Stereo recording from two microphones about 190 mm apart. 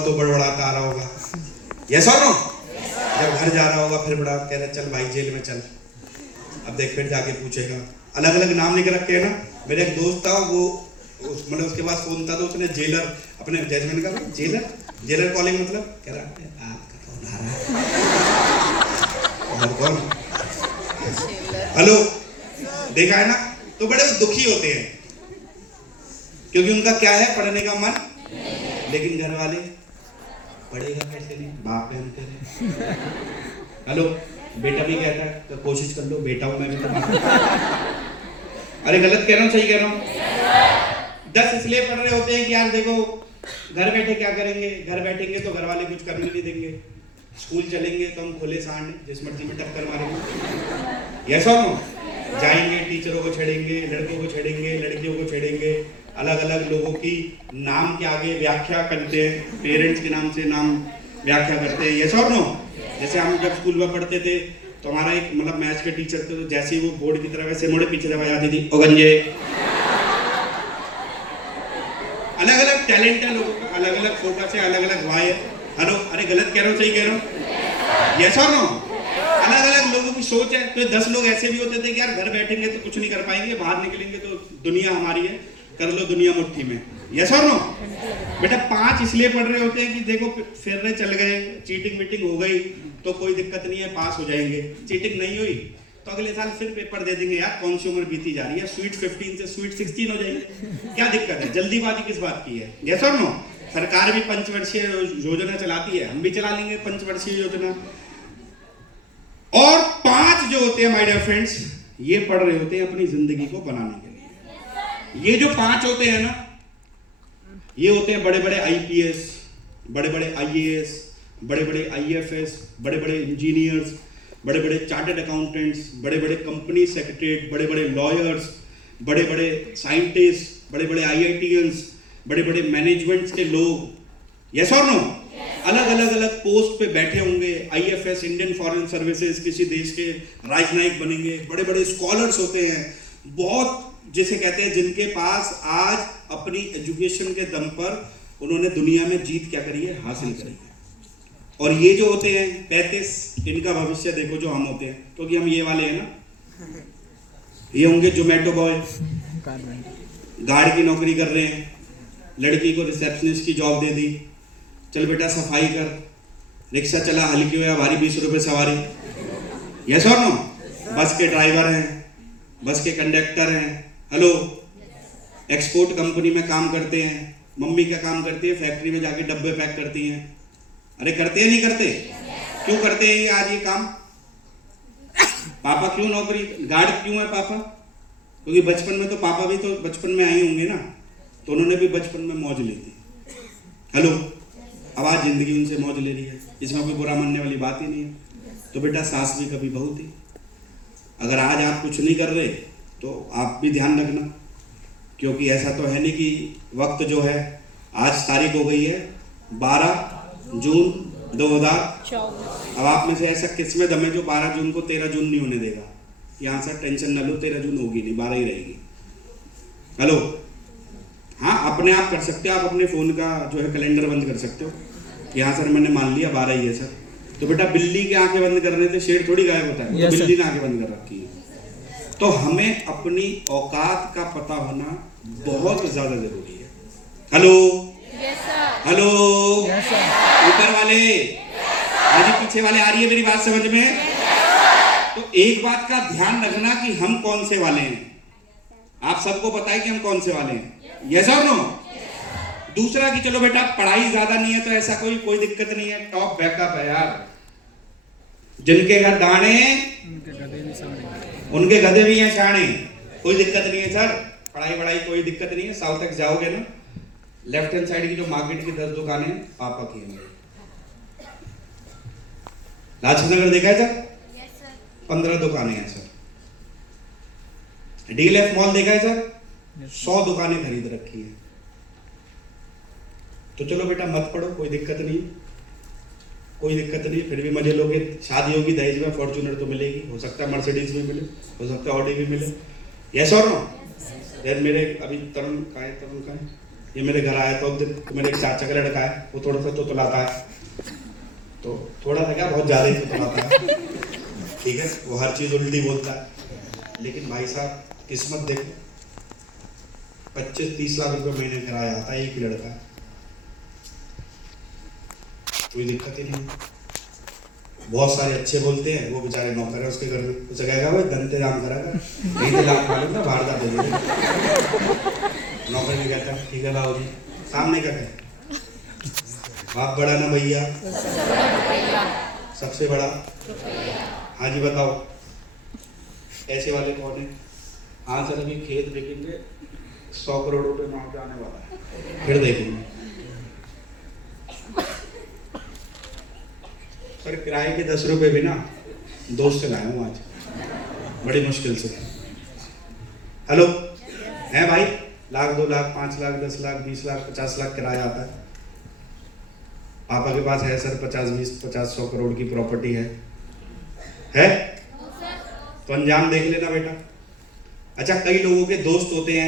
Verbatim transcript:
तो बड़बड़ाता आ रहा होगा, यस और नो? जब घर जा रहा होगा फिर बड़ा कह रहा चल भाई जेल में चल। अब देख फिर जाके पूछेगा, अलग अलग नाम लेकर रखे है ना। मेरा एक दोस्त था, वो मतलब उसके पास फोन था तो उसने जेलर अपने जजमेंट का जेलर जेलर कॉलिंग मतलब कह रहा आपका फोन आ रहा है कौन हेलो, देखा है ना। तो बड़े दुखी होते हैं क्योंकि उनका क्या है, पढ़ने का मन, लेकिन घर वाले पढ़ेगा कैसे नहीं, बाप है उनके लिए। हेलो, बेटा भी कहता है तो कोशिश कर लो, बेटा हूं मैं भी तुम्हारा। अरे गलत कह रहा हूं, सही कह रहा हूं? दस इसलिए पढ़ रहे होते हैं कि यार देखो घर बैठे क्या करेंगे, घर बैठेंगे तो घर वाले कुछ करने नहीं देंगे, स्कूल चलेंगे तो हम खुले सांड जिस मर्जी में टक्कर मारेंगे, यस और नो? जाएंगे टीचरों को छेड़ेंगे, लड़कों को छेड़ेंगे, लड़कियों को छेड़ेंगे, अलग अलग लोगों की नाम के आगे व्याख्या करते हैं, पेरेंट्स के नाम से नाम व्याख्या करते हैं, यस और नो? जैसे हम जब स्कूल में पढ़ते थे तो हमारा एक मतलब मैथ्स के टीचर थे, तो जैसे ही वो बोर्ड की तरफ ऐसे मुड़े पीछे दबा जाती थी, ओ गंजे। अलग अलग टैलेंट है लोगों का, अलग अलग फोकस है, अलग अलग वाई है। हेलो, अरे गलत कह रहा हूँ, सही कह रहा हूँ, यस और नो? अलग अलग लोगों की सोच है। तो दस लोग ऐसे भी होते थे कि यार घर बैठेंगे तो कुछ नहीं कर पाएंगे, बाहर निकलेंगे तो दुनिया हमारी है, कर लो दुनिया मुट्ठी में, यस और नो? बेटा पांच इसलिए पढ़ रहे होते हैं कि देखो फिर रहे चल गए, चीटिंग वीटिंग हो गई तो कोई दिक्कत नहीं है, पास हो जाएंगे। चीटिंग नहीं हुई तो अगले साल फिर पेपर दे देंगे, यार कौन सी उम्र बीती जा रही है, स्वीट फिफ्टीन से स्वीट सिक्सटीन हो जाएंगे, क्या दिक्कत है, जल्दीबाजी किस बात की है, यस और नो? सरकार भी पंचवर्षीय योजना चलाती है, हम भी चला लेंगे पंचवर्षीय योजना। और पांच जो होते हैं माय डियर फ्रेंड्स, ये पढ़ रहे होते हैं अपनी जिंदगी को बनाने के लिए। ये जो पांच होते हैं ना, ये होते हैं बड़े बड़े आईपीएस, बड़े बड़े आईएएस, बड़े बड़े आईएफएस, बड़े बड़े इंजीनियर्स, बड़े बड़े चार्टर्ड अकाउंटेंट्स, बड़े बड़े कंपनी सेक्रेटरीट, बड़े बड़े लॉयर्स, बड़े बड़े साइंटिस्ट, बड़े बड़े आईआईटीएंस, बड़े बड़े मैनेजमेंट्स के लोग, यस और नो? अलग अलग अलग पोस्ट पे बैठे होंगे। आईएफएस इंडियन फॉरेन सर्विसेज, किसी देश के राजनयिक बनेंगे, बड़े बड़े स्कॉलर्स होते हैं, बहुत जिसे कहते हैं जिनके पास आज अपनी एजुकेशन के दम पर उन्होंने दुनिया में जीत क्या करी है, हासिल करी है। और ये जो होते हैं पैंतीस, इनका भविष्य देखो जो हम होते हैं, क्योंकि हम ये वाले हैं ना, ये होंगे जोमेटो बॉय, गार्ड की नौकरी कर रहे हैं, लड़की को रिसेप्शनिस्ट की जॉब दे दी, चल बेटा सफाई कर, रिक्शा चला हल्की हो या भारी, बीस रुपए सवारी, यस और नो? बस के ड्राइवर हैं, बस के कंडक्टर हैं, हेलो, एक्सपोर्ट कंपनी में काम करते हैं, मम्मी क्या काम करती है, फैक्ट्री में जाके डब्बे पैक करती हैं। अरे करते हैं नहीं करते? क्यों करते हैं आज ये काम? पापा क्यों नौकरी, गार्ड क्यों है पापा? क्योंकि बचपन में तो पापा भी तो बचपन में आए होंगे ना, तो उन्होंने भी बचपन में मौज ली थी। हेलो, अब आज जिंदगी उनसे मौज ले रही है, इसमें कोई बुरा मानने वाली बात ही नहीं है। तो बेटा सास भी कभी बहू थी। अगर आज आप कुछ नहीं कर रहे तो आप भी ध्यान रखना, क्योंकि ऐसा तो है नहीं कि वक्त जो है, आज तारीख हो गई है बारह जून दो हज़ार चौबीस। अब आप में से ऐसा किस्में दम है जो बारह जून को तेरह जून नहीं होने देगा। यहाँ से टेंशन न लो, तेरह जून होगी नहीं, बारह ही रहेगी। हेलो, हाँ अपने आप कर सकते हो, आप अपने फ़ोन का जो है कैलेंडर बंद कर सकते हो कि हाँ सर मैंने मान लिया बारह ही है सर। तो बेटा बिल्ली के आंखें बंद करने से शेर थोड़ी गायब होता है, तो बिल्ली ने आंखें बंद कर रखी है। तो हमें अपनी औकात का पता होना बहुत ज़्यादा जरूरी है। हेलो हेलो, ऊपर वाले, अभी पीछे वाले, आ रही है मेरी बात समझ में? तो एक बात का ध्यान रखना कि हम कौन से वाले हैं। आप सबको पता है कि हम कौन से वाले हैं, यस और नो? दूसरा कि चलो बेटा पढ़ाई ज्यादा नहीं है तो ऐसा कोई कोई दिक्कत नहीं है, टॉप बैकअप है यार। जिनके घर दाने उनके गधे भी हैं शाणे, कोई दिक्कत नहीं है सर, पढ़ाई वढ़ाई कोई दिक्कत नहीं है। साउथ तक जाओगे ना, लेफ्ट हैंड साइड की जो मार्केट की दस दुकानें पापा की हैं। लाजपत नगर देखा है सर? पंद्रह दुकानें हैं सर। डीएलएफ मॉल देखा है सर? सौ दुकानें खरीद रखी हैं। तो चलो बेटा मत पढ़ो, कोई दिक्कत नहीं, कोई दिक्कत नहीं, फिर भी मजे लोगे। शादी होगी दहेज में फॉर्च्यूनर तो मिलेगी, हो सकता है मर्सिडीज भी मिले, हो सकता है ऑडी भी मिले, यस और नो? यार मेरे अभी तरुण का है, तरुण का है, ये मेरे घर आया तो तो मेरे एक चाचा का लड़का है, वो थोड़ा सा चुतलाता है, तो थोड़ा सा क्या बहुत ज़्यादा ही चुतलाता है, ठीक है, वो हर चीज़ उल्टी बोलता है। लेकिन भाई साहब किस्मत देखो, पच्चीस तीस लाख रुपये महीने किराया आता है, एक ही लड़का, कोई दिक्कत ही नहीं। बहुत सारे अच्छे बोलते हैं, वो बेचारे नौकर है उसके घर में, उसे कहेगा भाई धन इंतजाम करा कर, नहीं इंतजाम खा लेना बाहर जा दे। नौकर भी कहता है ठीक है बाबू जी, सामने का है बाप बड़ा ना भैया, सबसे बड़ा, हाँ जी बताओ ऐसे वाले कौन है? हाँ सर अभी खेत देखेंगे, सौ करोड़ रुपए मांग जाने वाला है, फिर देखेंगे। सर किराए के दस रुपए भी ना दोस्त से लाया हूँ आज, बड़ी मुश्किल से। हेलो है भाई, लाख दो लाख पाँच लाख दस लाख बीस लाख पचास लाख किराया आता है। पापा के पास है सर पचास बीस पचास सौ करोड़ की प्रॉपर्टी है, है? तो अंजाम देख लेना बेटा। अच्छा कई लोगों के दोस्त होते हैं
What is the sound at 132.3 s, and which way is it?
A man's voice, 40° right (ahead or behind).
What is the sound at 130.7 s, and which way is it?
A man's voice, 40° right (ahead or behind).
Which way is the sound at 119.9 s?
40° right (ahead or behind).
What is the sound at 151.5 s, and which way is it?
A man's voice, 35° right (ahead or behind).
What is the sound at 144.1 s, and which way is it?
A man's voice, 30° right (ahead or behind).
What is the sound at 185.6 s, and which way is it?
A man's voice, 35° right (ahead or behind).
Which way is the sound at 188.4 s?
35° right (ahead or behind).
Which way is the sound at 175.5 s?
35° right (ahead or behind).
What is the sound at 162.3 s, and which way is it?
A man's voice, 35° right (ahead or behind).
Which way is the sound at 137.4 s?
35° right (ahead or behind).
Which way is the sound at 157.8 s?
30° right (ahead or behind).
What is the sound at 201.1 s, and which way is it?
A man's voice, 30° right (ahead or behind).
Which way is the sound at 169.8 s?
35° right (ahead or behind).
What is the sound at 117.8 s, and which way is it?
A man's voice, 40° right (ahead or behind).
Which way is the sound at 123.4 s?
40° right (ahead or behind).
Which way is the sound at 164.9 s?
35° right (ahead or behind).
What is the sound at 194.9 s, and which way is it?
A man's voice, 35° right (ahead or behind).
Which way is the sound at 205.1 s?
30° right (ahead or behind).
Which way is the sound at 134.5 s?
35° right (ahead or behind).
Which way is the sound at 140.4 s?
40° right (ahead or behind).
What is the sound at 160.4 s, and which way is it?
A man's voice, 35° right (ahead or behind).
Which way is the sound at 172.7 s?
35° right (ahead or behind).